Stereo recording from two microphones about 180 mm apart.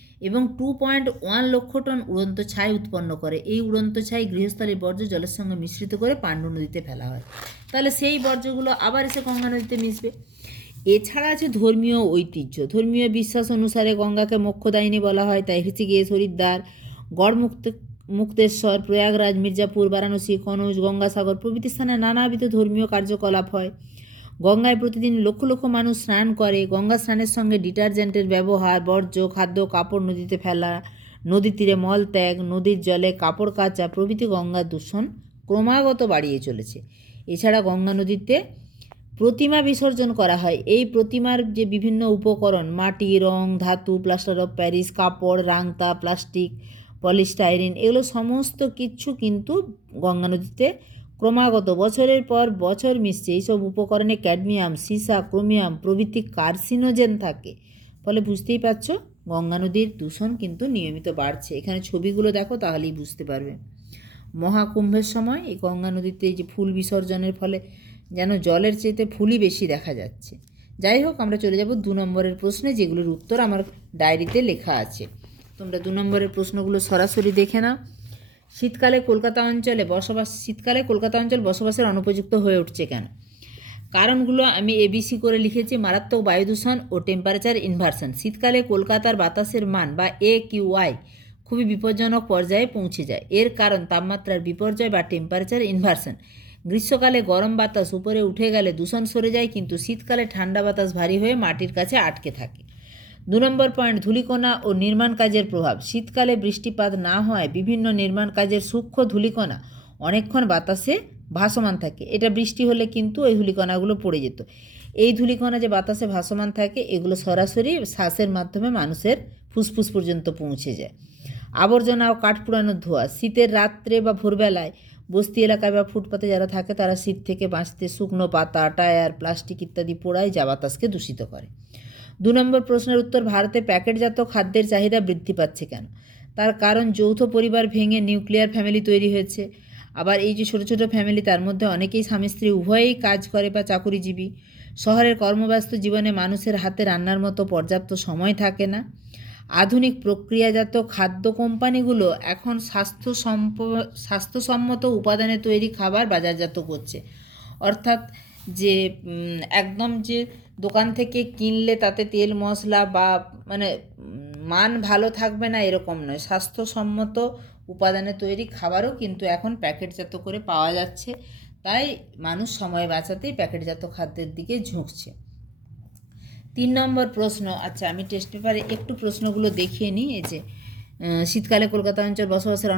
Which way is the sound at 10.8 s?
55° right (ahead or behind).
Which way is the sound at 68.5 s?
60° right (ahead or behind).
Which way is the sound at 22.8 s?
45° right (ahead or behind).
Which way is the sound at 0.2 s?
65° right (ahead or behind).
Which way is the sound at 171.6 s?
60° right (ahead or behind).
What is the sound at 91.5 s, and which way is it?
A woman's voice, 60° right (ahead or behind).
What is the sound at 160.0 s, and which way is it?
A woman's voice, 55° right (ahead or behind).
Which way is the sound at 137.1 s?
50° right (ahead or behind).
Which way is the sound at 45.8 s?
40° right (ahead or behind).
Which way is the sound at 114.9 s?
50° right (ahead or behind).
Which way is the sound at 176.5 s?
70° right (ahead or behind).